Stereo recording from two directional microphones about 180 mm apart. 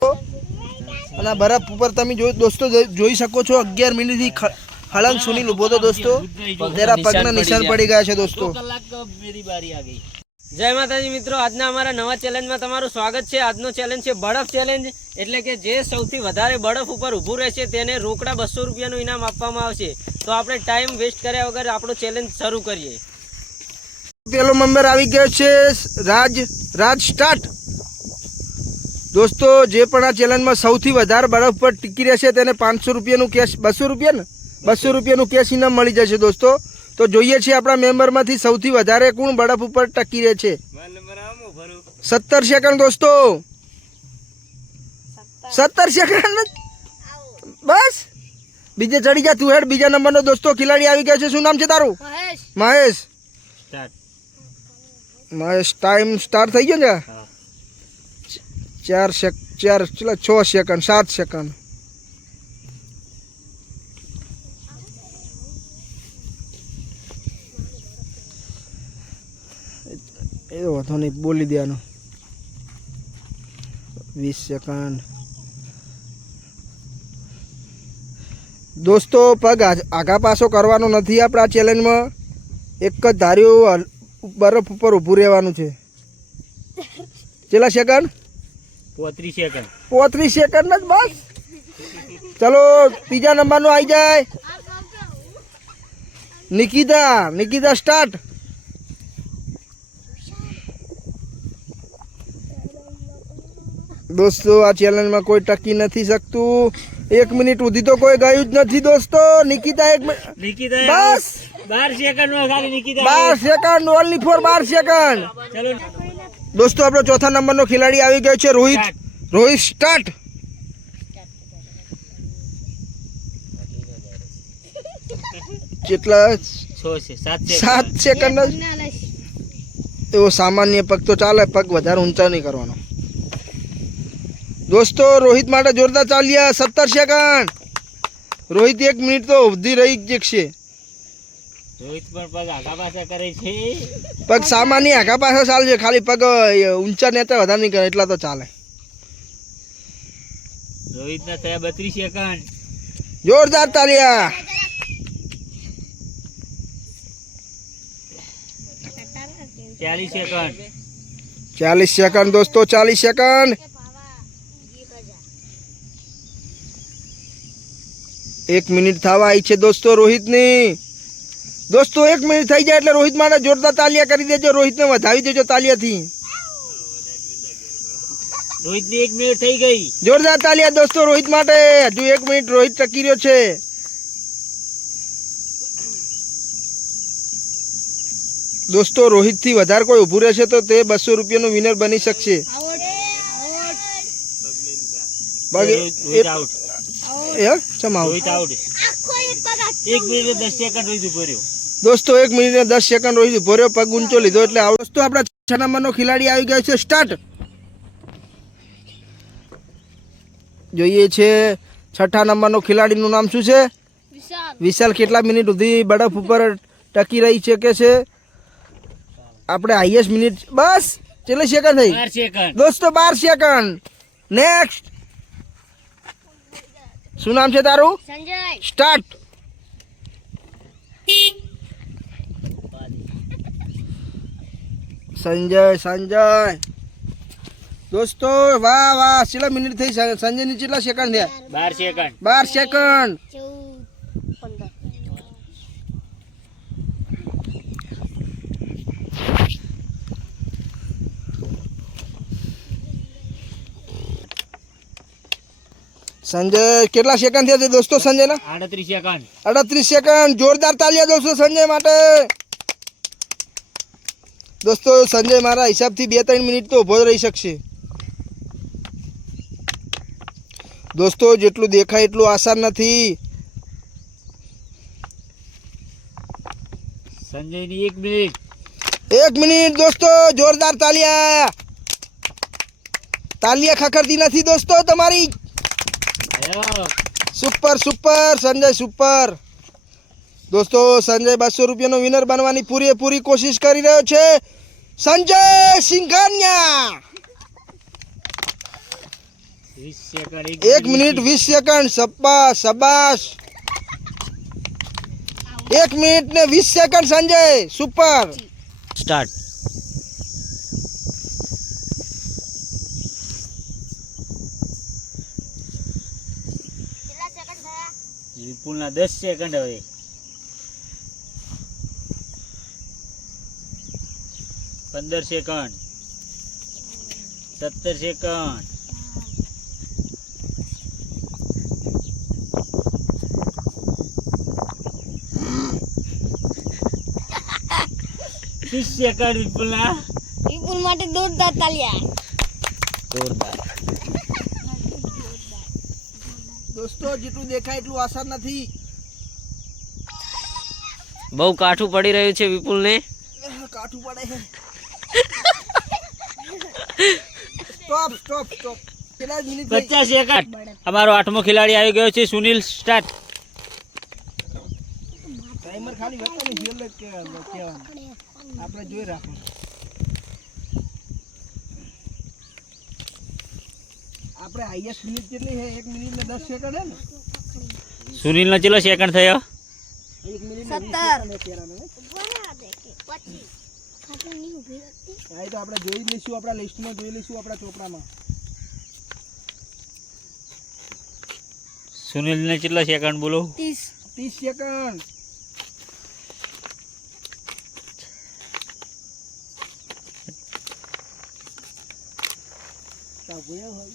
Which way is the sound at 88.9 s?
45° left (ahead or behind).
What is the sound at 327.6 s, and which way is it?
Speech, 25° right (ahead or behind).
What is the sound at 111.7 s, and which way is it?
A man's voice, 45° left (ahead or behind).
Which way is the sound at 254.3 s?
25° right (ahead or behind).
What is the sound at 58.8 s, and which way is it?
Speech, 10° right (ahead or behind).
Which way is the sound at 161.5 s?
10° right (ahead or behind).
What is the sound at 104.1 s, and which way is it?
Speech, 10° right (ahead or behind).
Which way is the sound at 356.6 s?
Centre (ahead or behind).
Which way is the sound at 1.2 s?
Centre (ahead or behind).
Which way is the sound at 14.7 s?
50° right (ahead or behind).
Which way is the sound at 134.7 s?
5° right (ahead or behind).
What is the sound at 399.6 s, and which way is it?
Insect, 25° right (ahead or behind).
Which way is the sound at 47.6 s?
20° right (ahead or behind).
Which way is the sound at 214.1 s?
5° right (ahead or behind).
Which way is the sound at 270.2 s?
10° right (ahead or behind).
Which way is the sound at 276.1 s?
10° right (ahead or behind).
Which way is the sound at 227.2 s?
5° right (ahead or behind).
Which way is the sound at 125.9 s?
Centre (ahead or behind).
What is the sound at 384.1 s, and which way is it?
Speech, 25° right (ahead or behind).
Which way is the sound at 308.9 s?
5° right (ahead or behind).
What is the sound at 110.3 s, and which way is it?
A man's voice, 45° left (ahead or behind).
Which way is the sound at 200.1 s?
35° left (ahead or behind).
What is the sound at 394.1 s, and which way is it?
Speech, 40° right (ahead or behind).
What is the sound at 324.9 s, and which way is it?
Speech, 25° right (ahead or behind).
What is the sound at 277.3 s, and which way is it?
Speech, 40° left (ahead or behind).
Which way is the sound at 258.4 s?
45° left (ahead or behind).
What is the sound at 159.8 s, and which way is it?
Speech, 30° left (ahead or behind).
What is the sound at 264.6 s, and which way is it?
Speech, 5° right (ahead or behind).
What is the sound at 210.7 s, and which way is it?
Speech, 5° right (ahead or behind).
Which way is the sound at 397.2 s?
25° right (ahead or behind).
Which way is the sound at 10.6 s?
10° right (ahead or behind).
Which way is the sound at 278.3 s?
20° right (ahead or behind).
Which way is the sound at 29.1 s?
5° right (ahead or behind).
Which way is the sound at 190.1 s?
5° right (ahead or behind).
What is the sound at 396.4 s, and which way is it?
Walk, 25° right (ahead or behind).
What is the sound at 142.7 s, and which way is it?
Speech, 45° left (ahead or behind).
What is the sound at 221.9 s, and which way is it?
Speech, 50° left (ahead or behind).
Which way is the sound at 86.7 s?
10° right (ahead or behind).